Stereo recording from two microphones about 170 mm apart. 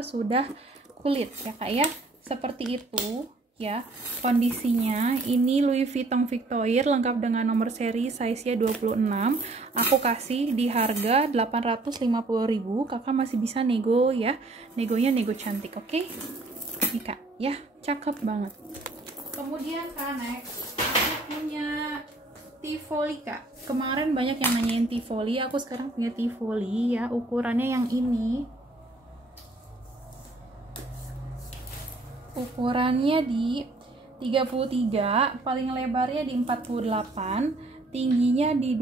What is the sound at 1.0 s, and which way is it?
Speech, 35° right (ahead or behind).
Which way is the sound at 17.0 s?
35° right (ahead or behind).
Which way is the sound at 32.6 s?
30° right (ahead or behind).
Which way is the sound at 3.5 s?
35° right (ahead or behind).